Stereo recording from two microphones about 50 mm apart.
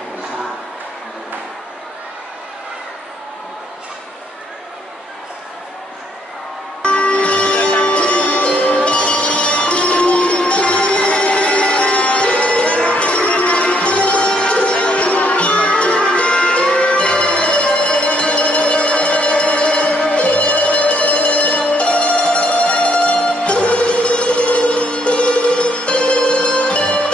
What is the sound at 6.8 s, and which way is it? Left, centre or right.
Music, left.